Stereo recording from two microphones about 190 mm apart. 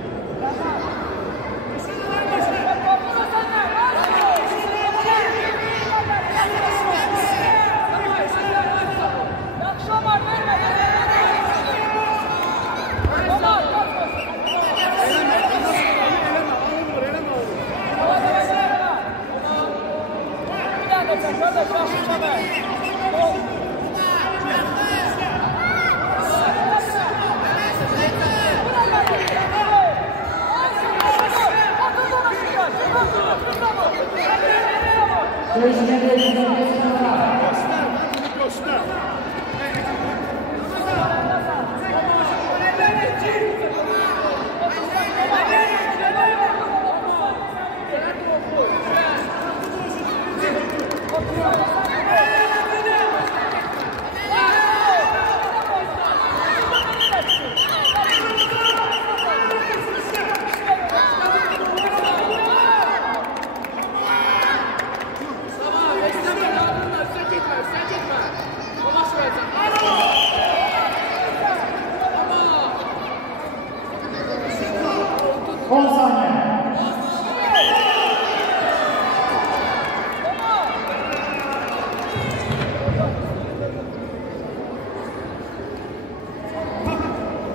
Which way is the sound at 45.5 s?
55° right (ahead or behind).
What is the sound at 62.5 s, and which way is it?
Basketball bounce, 55° right (ahead or behind).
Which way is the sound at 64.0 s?
50° right (ahead or behind).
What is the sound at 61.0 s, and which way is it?
Run, 55° right (ahead or behind).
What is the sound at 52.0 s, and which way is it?
Run, 50° right (ahead or behind).